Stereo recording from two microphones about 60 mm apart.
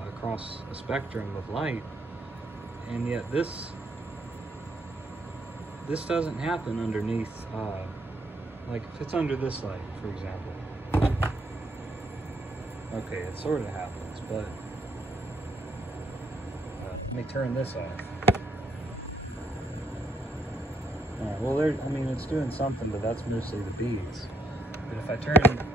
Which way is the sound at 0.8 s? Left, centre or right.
Centre.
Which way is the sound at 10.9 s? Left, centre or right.
Left.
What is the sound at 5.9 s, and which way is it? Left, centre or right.
Speech, centre.